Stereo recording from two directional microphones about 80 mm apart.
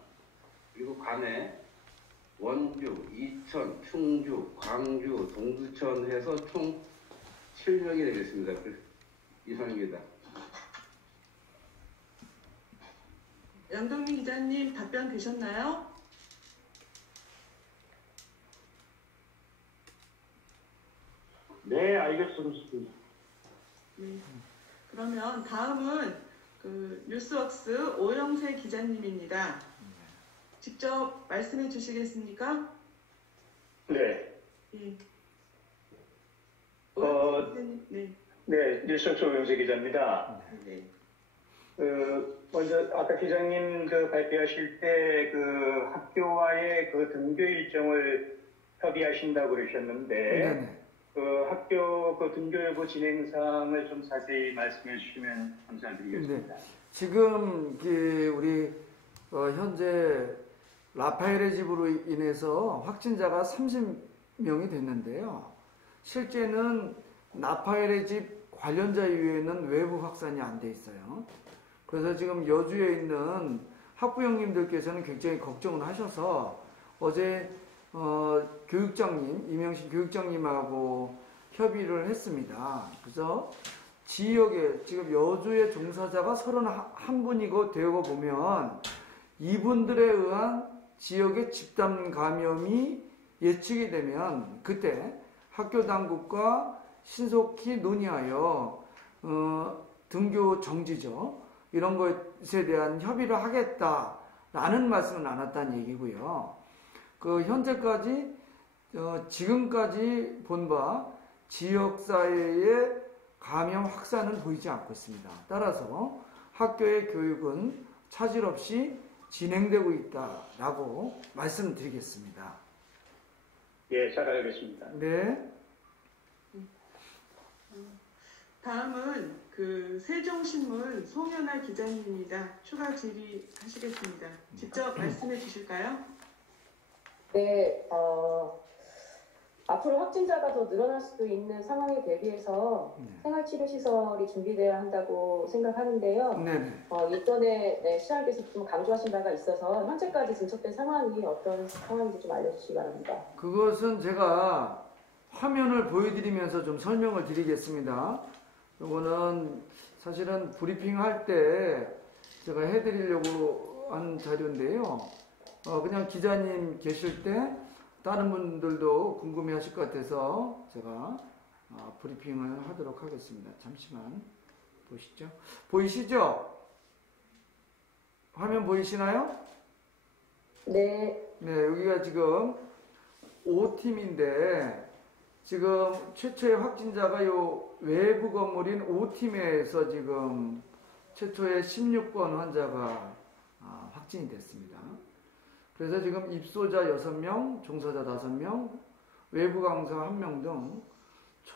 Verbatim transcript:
그리고 간에 원주, 이천, 충주, 광주, 동두천 해서 총 칠 명이 되겠습니다. 이상입니다. 양동민 기자님 답변 되셨나요? 네, 알겠습니다. 네. 그러면 다음은 그 뉴스웍스 오영세 기자님입니다. 직접 말씀해 주시겠습니까? 네. 네. 어, 네. 네, 뉴스웍스 오영세 기자입니다. 네. 그 먼저 아까 기자님 그 발표하실 때 그 학교와의 그 등교 일정을 협의하신다고 그러셨는데, 네. 그 학교 그 등교 여부 진행 사항을 좀 자세히 말씀해 주시면 감사드리겠습니다. 네. 지금 그 우리 어 현재 라파엘의 집으로 인해서 확진자가 삼십 명이 됐는데요. 실제는 라파엘의 집 관련자 이외에는 외부 확산이 안 돼 있어요. 그래서 지금 여주에 있는 학부 형님들께서는 굉장히 걱정을 하셔서 어제 어, 교육장님, 이명식 교육장님하고 협의를 했습니다. 그래서 지역에 지금 여주의 종사자가 서른한 분이고 되고 보면 이분들에 의한 지역의 집단 감염이 예측이 되면 그때 학교 당국과 신속히 논의하여 어, 등교 정지죠. 이런 것에 대한 협의를 하겠다라는 말씀은 안 했다는 얘기고요. 그 현재까지 어, 지금까지 본 바 지역사회의 감염 확산은 보이지 않고 있습니다. 따라서 학교의 교육은 차질 없이 진행되고 있다라고 말씀드리겠습니다. 예, 잘 알겠습니다. 네. 다음은 그 세종신문 송현아 기자님입니다. 추가 질의하시겠습니다. 직접 말씀해 주실까요? 네, 어, 앞으로 확진자가 더 늘어날 수도 있는 상황에 대비해서 네. 생활치료시설이 준비돼야 한다고 생각하는데요. 네. 어, 이전에 네, 시장께서 좀 강조하신 바가 있어서 현재까지 진척된 상황이 어떤 상황인지 좀 알려주시기 바랍니다. 그것은 제가 화면을 보여드리면서 좀 설명을 드리겠습니다. 이거는 사실은 브리핑 할 때 제가 해드리려고 한 자료인데요. 어, 그냥 기자님 계실 때 다른 분들도 궁금해 하실 것 같아서 제가 어, 브리핑을 하도록 하겠습니다. 잠시만 보시죠. 보이시죠? 화면 보이시나요? 네. 네, 여기가 지금 오 팀인데 지금 최초의 확진자가 요 외부 건물인 오 팀에서 지금 최초의 십육 번 환자가 아, 확진이 됐습니다. 그래서 지금 입소자 여섯 명, 종사자 다섯 명, 외부 강사 한 명 등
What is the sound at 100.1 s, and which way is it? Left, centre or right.
A man's voice, right.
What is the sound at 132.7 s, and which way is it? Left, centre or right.
A woman's voice, right.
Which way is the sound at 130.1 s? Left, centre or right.
Right.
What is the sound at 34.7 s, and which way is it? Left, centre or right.
Speech, right.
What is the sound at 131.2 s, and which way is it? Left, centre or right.
Speech, right.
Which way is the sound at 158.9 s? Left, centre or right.
Right.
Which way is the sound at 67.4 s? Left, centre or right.
Right.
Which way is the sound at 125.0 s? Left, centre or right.
Right.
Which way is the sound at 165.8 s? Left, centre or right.
Right.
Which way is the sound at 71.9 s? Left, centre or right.
Right.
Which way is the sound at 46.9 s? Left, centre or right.
Right.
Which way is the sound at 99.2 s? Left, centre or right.
Right.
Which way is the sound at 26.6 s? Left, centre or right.
Right.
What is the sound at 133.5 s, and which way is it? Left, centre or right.
Speech, centre.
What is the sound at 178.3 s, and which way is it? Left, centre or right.
A man's voice, right.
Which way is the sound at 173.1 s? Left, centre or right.
Right.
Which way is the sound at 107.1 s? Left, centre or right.
Right.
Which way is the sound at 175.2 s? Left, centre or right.
Right.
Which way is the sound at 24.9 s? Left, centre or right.
Right.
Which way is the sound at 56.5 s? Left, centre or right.
Right.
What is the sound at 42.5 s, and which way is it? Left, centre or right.
A man's voice, right.